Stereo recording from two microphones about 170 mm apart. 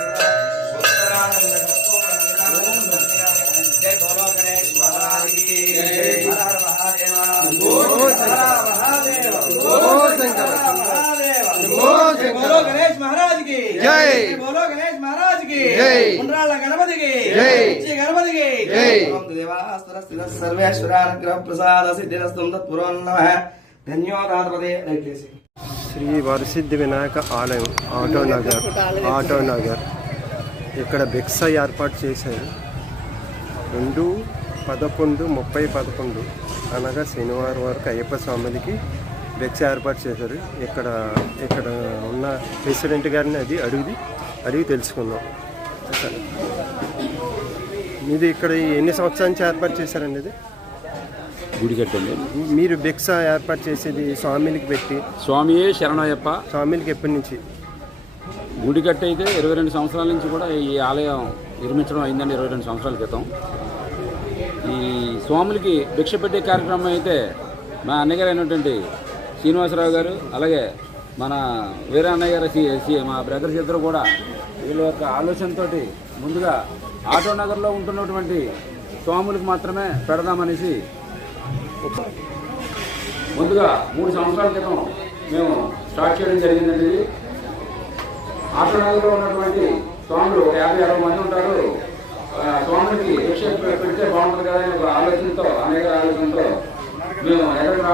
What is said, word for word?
जय बोलो गणेश महाराज की जय कुंडला गणपति की जय गणपति की जय देवास्त्र सर्वेश्वरानुग्रह प्रसाद सिद्धिरस्तुं तत्पुरं नमः धन्यवादात्पदे श्री वरसिद्धि विनायक आलయం ఆటో నగర్ ఆటో నగర్ ఇక్కడ భిక్ష ఏర్పాటు చేశారు రెండు పదకొండు ముప్పై పదకొండు అనగా శనివారం వరకు అయ్యప్ప స్వామికి భిక్ష ఏర్పాటు చేశారు ఇక్కడ ఇక్కడ ఉన్న ప్రెసిడెంట్ గారిని అది అడిగి అడిగి తెలుసుకుందాం మీది ఇక్కడ ఎన్ని సంవత్సరాల నుంచి ఏర్పాటు చేశారండి ఇది గుడి కట్టండి మీరు భిక్ష ఏర్పాటు చేసేది స్వామికి పెట్టి స్వామియే శరణయ్యప్ప స్వామికి ఎప్పటి నుంచి గుడి కట్టి అయితే ఇరవై రెండు సంవత్సరాల నుంచి కూడా ఈ ఆలయం నిర్మించడం అయిందండి ఇరవై రెండు సంవత్సరాల క్రితం ఈ స్వాములకి భిక్ష పెట్టే కార్యక్రమం అయితే మా అన్నగారు అయినటువంటి శ్రీనివాసరావు గారు అలాగే మన వీర అన్నయ్య గారు మా బ్రదర్స్ ఇద్దరు కూడా వీళ్ళ యొక్క ఆలోచనతో ముందుగా ఆటో నగర్లో ఉంటున్నటువంటి స్వాములకు మాత్రమే పెడదామనేసి ముందుగా మూడు సంవత్సరాల క్రితం మేము స్టార్ట్ చేయడం జరిగిందండి ఆటో నగర్లో ఉన్నటువంటి స్వాములు ఒక యాభై అరవై మంది ఉంటారు స్వాములకి భిక్ష పెడితే బాగుంటుంది కదా అనే ఒక ఆలోచనతో అనేక ఆలోచనతో మేము ఎక్కడ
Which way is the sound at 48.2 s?
5° left (ahead or behind).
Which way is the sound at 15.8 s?
5° left (ahead or behind).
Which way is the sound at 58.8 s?
Centre (ahead or behind).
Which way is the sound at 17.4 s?
Centre (ahead or behind).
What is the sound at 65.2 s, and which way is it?
Speech, centre (ahead or behind).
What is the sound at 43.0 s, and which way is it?
A man's voice, 5° left (ahead or behind).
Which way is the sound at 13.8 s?
5° left (ahead or behind).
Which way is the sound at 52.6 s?
5° left (ahead or behind).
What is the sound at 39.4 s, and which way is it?
Speech, 10° left (ahead or behind).